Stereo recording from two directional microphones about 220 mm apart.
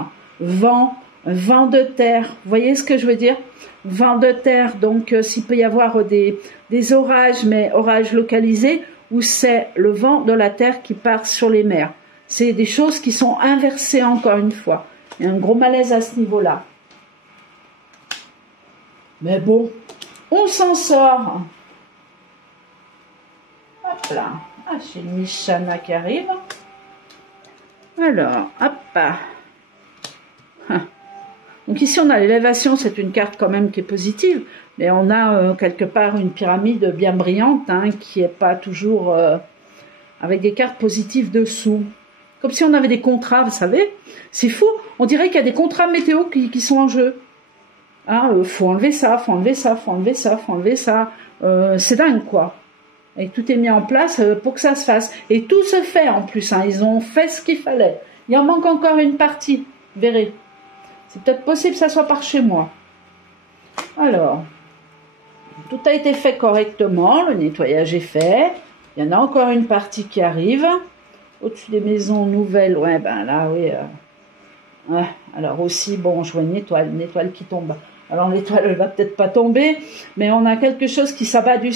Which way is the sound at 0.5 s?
40° right (ahead or behind).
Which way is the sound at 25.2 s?
40° right (ahead or behind).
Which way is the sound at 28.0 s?
45° right (ahead or behind).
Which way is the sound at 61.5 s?
40° right (ahead or behind).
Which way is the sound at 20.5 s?
40° right (ahead or behind).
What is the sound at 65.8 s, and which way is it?
Speech, 35° right (ahead or behind).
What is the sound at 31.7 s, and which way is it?
Speech, 40° right (ahead or behind).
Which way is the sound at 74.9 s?
40° right (ahead or behind).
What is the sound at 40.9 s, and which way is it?
Speech, 40° right (ahead or behind).